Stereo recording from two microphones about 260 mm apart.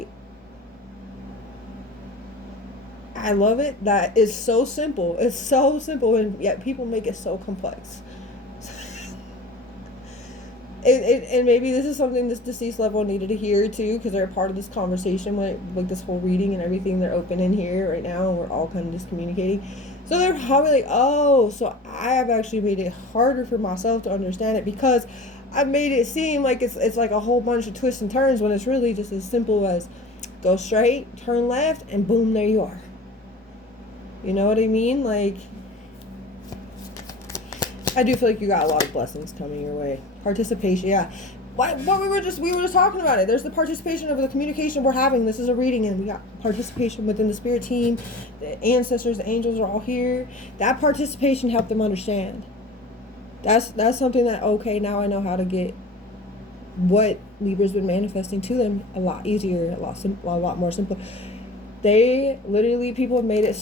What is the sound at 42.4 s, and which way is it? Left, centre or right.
A woman's voice, left.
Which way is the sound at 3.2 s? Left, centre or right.
Left.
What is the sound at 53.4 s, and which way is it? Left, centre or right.
Speech, left.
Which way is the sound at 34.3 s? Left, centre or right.
Left.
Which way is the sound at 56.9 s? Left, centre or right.
Left.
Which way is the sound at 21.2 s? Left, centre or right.
Left.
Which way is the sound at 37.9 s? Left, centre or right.
Left.